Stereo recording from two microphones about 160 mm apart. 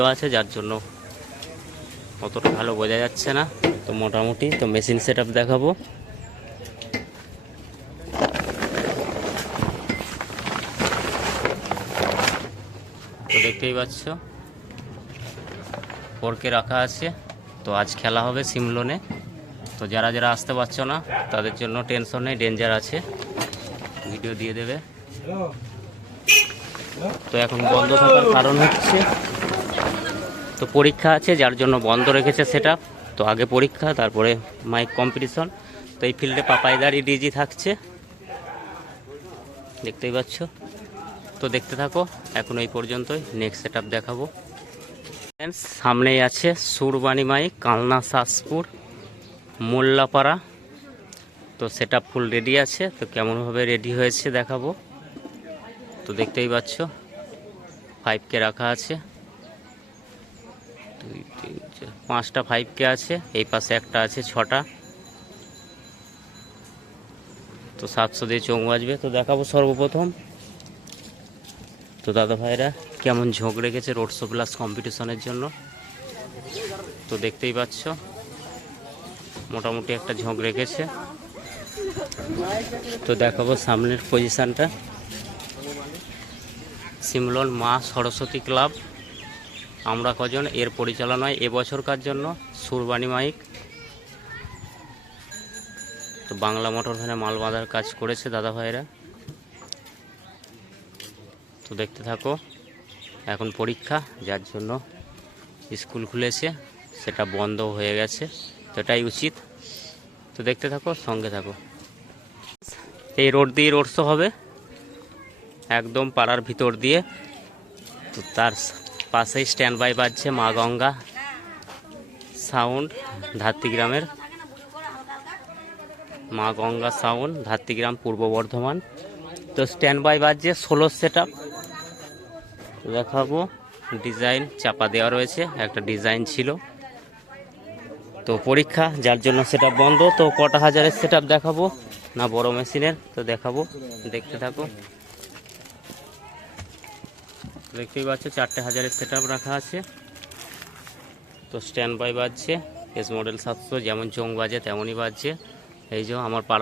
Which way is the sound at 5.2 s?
65° right (ahead or behind).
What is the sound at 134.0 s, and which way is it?
Speech, centre (ahead or behind).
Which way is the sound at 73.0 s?
5° right (ahead or behind).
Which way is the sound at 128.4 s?
25° left (ahead or behind).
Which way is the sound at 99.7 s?
10° right (ahead or behind).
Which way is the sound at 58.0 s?
Centre (ahead or behind).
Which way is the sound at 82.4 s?
5° right (ahead or behind).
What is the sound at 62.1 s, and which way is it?
Speech, 5° left (ahead or behind).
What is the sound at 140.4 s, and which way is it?
A man's voice, 15° left (ahead or behind).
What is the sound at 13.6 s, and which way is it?
Speech, 5° right (ahead or behind).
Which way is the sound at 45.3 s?
5° left (ahead or behind).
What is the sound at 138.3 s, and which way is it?
Speech, centre (ahead or behind).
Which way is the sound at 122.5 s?
5° left (ahead or behind).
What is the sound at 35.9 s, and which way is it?
A man's voice, 5° right (ahead or behind).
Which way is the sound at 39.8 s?
5° right (ahead or behind).